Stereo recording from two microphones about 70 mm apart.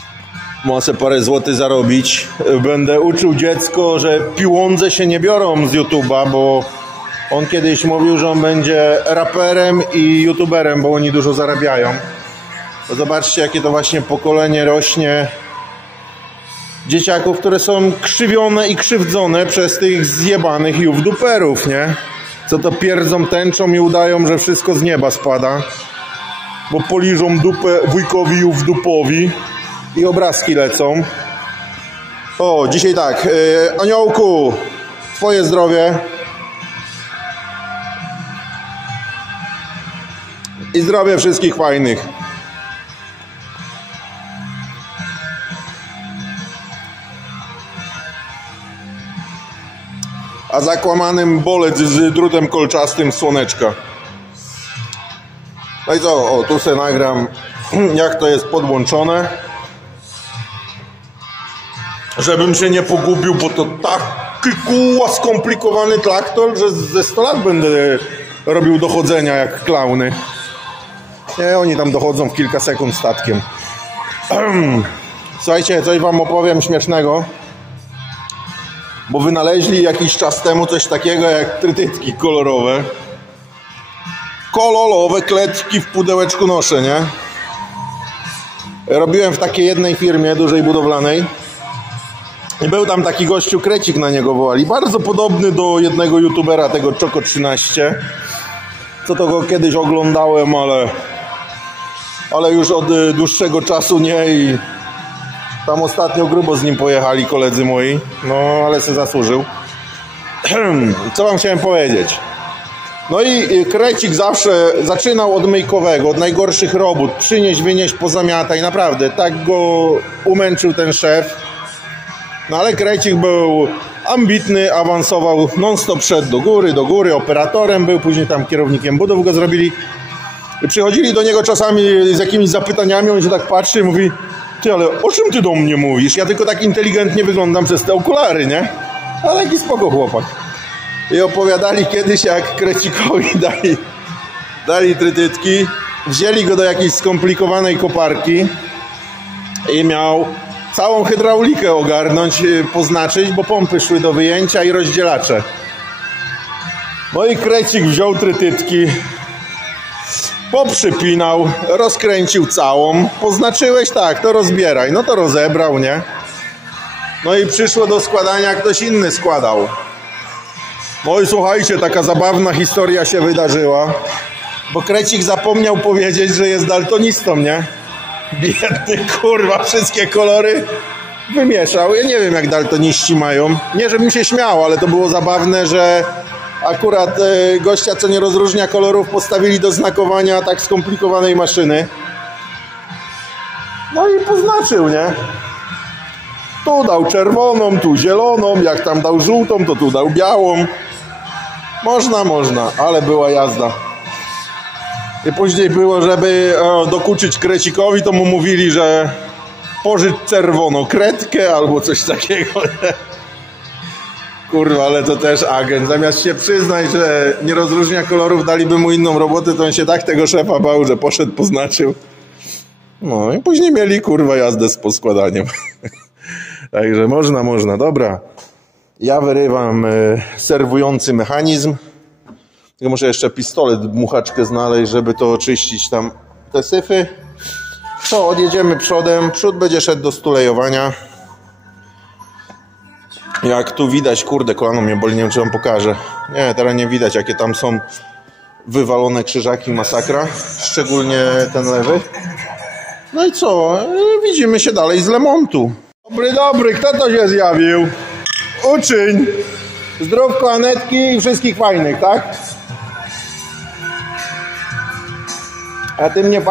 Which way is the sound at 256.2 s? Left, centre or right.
Right.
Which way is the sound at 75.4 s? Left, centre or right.
Centre.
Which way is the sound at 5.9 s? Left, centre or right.
Centre.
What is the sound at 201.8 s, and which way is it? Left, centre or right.
A man's voice, centre.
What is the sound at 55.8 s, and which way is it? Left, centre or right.
A man's voice, centre.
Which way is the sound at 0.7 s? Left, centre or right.
Centre.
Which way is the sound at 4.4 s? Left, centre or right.
Centre.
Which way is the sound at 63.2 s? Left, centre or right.
Centre.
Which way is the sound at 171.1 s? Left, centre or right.
Centre.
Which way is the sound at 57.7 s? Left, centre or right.
Centre.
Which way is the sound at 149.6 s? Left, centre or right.
Centre.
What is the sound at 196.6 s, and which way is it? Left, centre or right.
Speech, right.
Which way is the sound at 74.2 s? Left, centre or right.
Right.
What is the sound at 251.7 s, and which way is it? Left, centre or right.
Speech, centre.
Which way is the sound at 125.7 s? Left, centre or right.
Centre.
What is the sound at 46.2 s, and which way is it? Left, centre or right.
Music, left.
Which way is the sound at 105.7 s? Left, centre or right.
Right.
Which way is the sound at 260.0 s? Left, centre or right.
Right.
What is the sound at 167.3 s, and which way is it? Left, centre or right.
Speech, centre.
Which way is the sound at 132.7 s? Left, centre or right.
Centre.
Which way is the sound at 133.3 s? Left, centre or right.
Right.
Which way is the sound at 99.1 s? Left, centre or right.
Right.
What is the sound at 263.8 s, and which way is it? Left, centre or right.
Music, left.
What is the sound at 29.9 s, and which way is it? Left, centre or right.
Speech, right.